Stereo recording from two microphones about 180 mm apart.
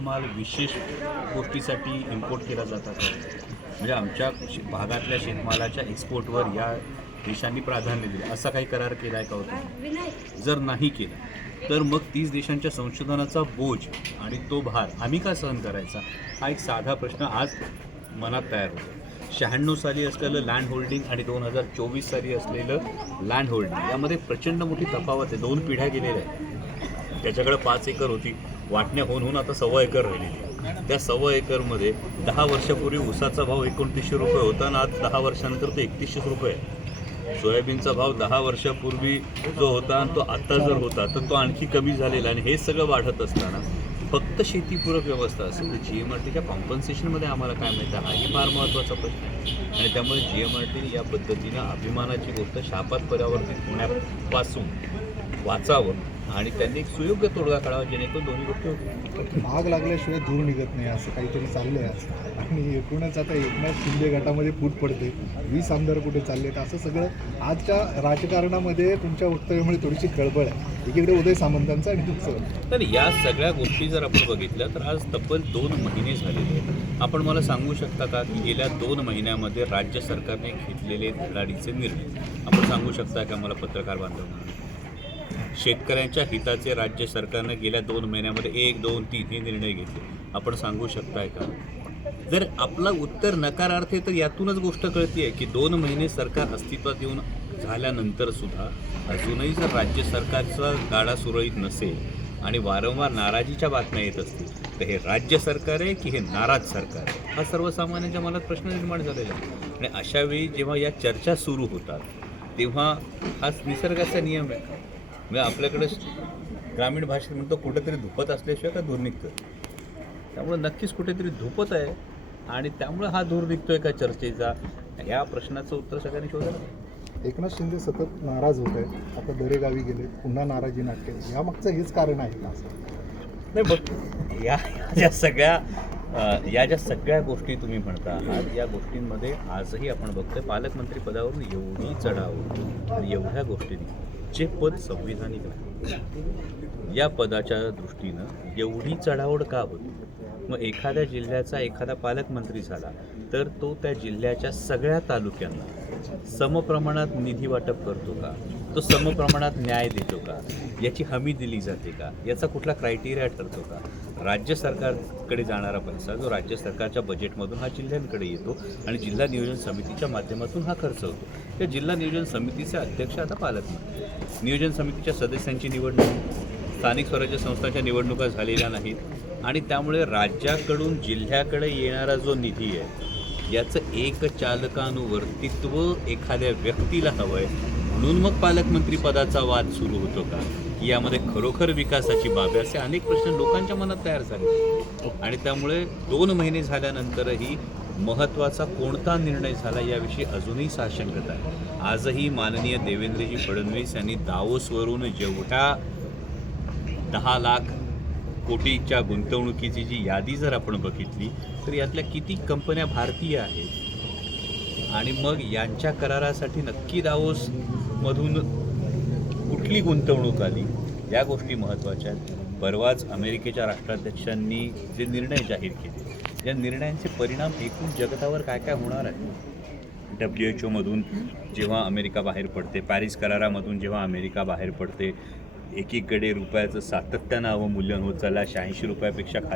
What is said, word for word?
माल विशेष गोष्टीसाठी इम्पोर्ट केला जातात म्हणजे आमच्या भागातल्या शेतमालाच्या एक्सपोर्टवर या देशांनी प्राधान्य दिले असा काही करार केला आहे का होता? जर नाही केला तर मग तीस देशांच्या संशोधनाचा बोज आणि तो भार आम्ही का सहन करायचा हा एक साधा प्रश्न आज मनात तयार होतो. शहाण्णव साली असलेलं लँड होल्डिंग आणि दोन हजार चोवीस साली असलेलं लँड होल्डिंग यामध्ये प्रचंड मोठी तफावत आहे. दोन पिढ्या गेलेल्या आहेत. त्याच्याकडे पाच एकर होती, वाटण्या होऊन होऊन आता सव्वा एकर राहिलेली. त्या सव्वा एकरमध्ये दहा वर्षापूर्वी ऊसाचा भाव एकोणतीसशे रुपये होता आणि आज दहा वर्षानंतर तो एकतीसशे रुपये आहे. सोयाबीनचा भाव दहा वर्षापूर्वी जो होता तो आत्ता जर होता तर तो आणखी कमी झालेला. आणि हे सगळं वाढत असताना फक्त शेतीपूरक व्यवस्था असेल तर जी एम आर टीच्या कॉम्पन्सेशनमध्ये आम्हाला काय मिळतं हाही फार महत्त्वाचा प्रश्न आहे. आणि त्यामुळे जी एम आर टी या पद्धतीनं अभिमानाची गोष्ट शापात परावर्तित होण्यापासून वाचावं आणि त्यांनी एक सुयोग्य तोडगा काढावा जेणेकरून दोन्ही गोष्टी होतील. महाग लागल्याशिवाय दूर निघत नाही असं काहीतरी चाललंय आज. आणि एकूणच आता एकनाथ शिंदे गटामध्ये फूट पडते, वीस आमदार कुठे चाललेत असं सगळं आजच्या राजकारणामध्ये तुमच्या वक्तव्यामुळे थोडीशी खळबळ आहे. एकीकडे उदय सामंतांचं आणि तुमचं. तर या सगळ्या गोष्टी जर आपण बघितल्या तर आज तब्बल दोन महिने झालेले आहेत. आपण मला सांगू शकता का की गेल्या दोन महिन्यामध्ये राज्य सरकारने घेतलेले धडाडीचे निर्णय आपण सांगू शकता का मला पत्रकार बांधवांना? शेतकऱ्यांच्या हिताचे राज्य सरकारनं गेल्या दोन महिन्यामध्ये एक दोन तीन हे निर्णय घेतले आपण सांगू शकताय का? जर आपलं उत्तर नकारार्थ आहे तर यातूनच गोष्ट कळते आहे की दोन महिने सरकार अस्तित्वात येऊन झाल्यानंतर सुद्धा अजूनही जर राज्य सरकारचा गाडा सुरळीत नसेल आणि वारंवार नाराजीच्या बातम्या येत असतील तर हे राज्य सरकार आहे की हे नाराज सरकार आहे हा सर्वसामान्यांच्या मनात प्रश्न निर्माण झालेला आहे. आणि अशावेळी जेव्हा या चर्चा सुरू होतात तेव्हा हा निसर्गाचा नियम आहे. म्हणजे आपल्याकडे ग्रामीण भाषेत म्हणतो कुठेतरी धुपत असल्याशिवाय का धूर निघतं. त्यामुळे नक्कीच कुठेतरी धुपत आहे आणि त्यामुळे हा धूर निघतोय का चर्चेचा या प्रश्नाचं उत्तर सगळ्यांनी शोधायला. एकनाथ शिंदे सतत नाराज होत आहे, आता दरेगावी गेले, पुन्हा नाराजी नाट्य, यामागचं हेच कारण आहे का? नाही बघ या ज्या सगळ्या या ज्या सगळ्या गोष्टी तुम्ही म्हणता आहात या गोष्टींमध्ये आजही आपण बघतोय पालकमंत्री पदावरून एवढी चढाव एवढ्या गोष्टींनी जे पद संविधानिक आहे या पदाच्या दृष्टीनं एवढी चढाओढ का होती? मग एखाद्या जिल्ह्याचा एखादा पालकमंत्री झाला तर तो त्या जिल्ह्याच्या सगळ्या तालुक्यांना समप्रमाणात निधी वाटप करतो का? तो समप्रमाणात न्याय देतो का? याची हमी दिली जाते का? याचा कुठला क्रायटेरिया ठरतो का? राज्य सरकारकडे जाणारा पैसा जो राज्य सरकारच्या बजेटमधून हा जिल्ह्यांकडे येतो आणि जिल्हा नियोजन समितीच्या माध्यमातून हा खर्च होतो. त्या जिल्हा नियोजन समितीचे अध्यक्ष आता पालकमंत्री, नियोजन समितीच्या सदस्यांची निवडणूक, स्थानिक स्वराज्य संस्थांच्या निवडणुका झालेल्या नाहीत आणि त्यामुळे राज्याकडून जिल्ह्याकडे येणारा जो निधी आहे याचं एक चालकानुवर्तित्व एखाद्या व्यक्तीला हवं आहे म्हणून मग पालकमंत्री पदाचा वाद सुरू होतो का? की यामध्ये खरोखर विकासाची बाब असे अनेक प्रश्न लोकांच्या मनात तयार झाले. आणि त्यामुळे दोन महिने झाल्यानंतरही महत्त्वाचा कोणता निर्णय झाला याविषयी अजूनही साशंकता आहे. आजही माननीय देवेंद्रजी फडणवीस यांनी दावोसवरून जेवढ्या दहा लाख कोटीच्या गुंतवणुकीची जी यादी जर आपण बघितली तर यातल्या किती कंपन्या भारतीय आहेत आणि मग यांच्या करारासाठी नक्की दावोसमधून कुठली गुंतवणूक आली या गोष्टी महत्त्वाच्या आहेत. परवाच अमेरिकेच्या राष्ट्राध्यक्षांनी जे निर्णय जाहीर केले या निर्णयांचे परिणाम एकूण जगतावर काय काय होणार आहेत? डब्ल्यू एच ओमधून जेव्हा अमेरिका बाहेर पडते, पॅरिस करारामधून जेव्हा अमेरिका बाहेर पडते, एकीकडे रुपयाचं सातत्यानं अवमूल्यन होत चाललं, शहाऐंशी रुपयापेक्षा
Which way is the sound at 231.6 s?
5° left (ahead or behind).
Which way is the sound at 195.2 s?
5° left (ahead or behind).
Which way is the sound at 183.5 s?
5° left (ahead or behind).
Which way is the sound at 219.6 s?
5° left (ahead or behind).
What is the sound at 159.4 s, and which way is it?
Speech, 5° left (ahead or behind).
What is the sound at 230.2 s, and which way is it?
Speech, centre (ahead or behind).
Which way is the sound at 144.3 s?
5° left (ahead or behind).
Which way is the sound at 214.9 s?
Centre (ahead or behind).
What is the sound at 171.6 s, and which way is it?
Speech, 5° left (ahead or behind).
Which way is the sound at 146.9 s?
5° left (ahead or behind).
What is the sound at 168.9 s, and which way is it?
Speech, 5° left (ahead or behind).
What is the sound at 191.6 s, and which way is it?
Speech, centre (ahead or behind).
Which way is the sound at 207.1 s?
Centre (ahead or behind).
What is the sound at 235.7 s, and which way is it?
Speech, centre (ahead or behind).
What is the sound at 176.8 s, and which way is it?
Speech, 5° left (ahead or behind).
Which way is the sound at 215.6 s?
Centre (ahead or behind).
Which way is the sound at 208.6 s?
Centre (ahead or behind).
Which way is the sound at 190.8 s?
Centre (ahead or behind).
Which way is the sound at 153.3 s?
5° left (ahead or behind).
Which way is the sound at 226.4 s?
5° left (ahead or behind).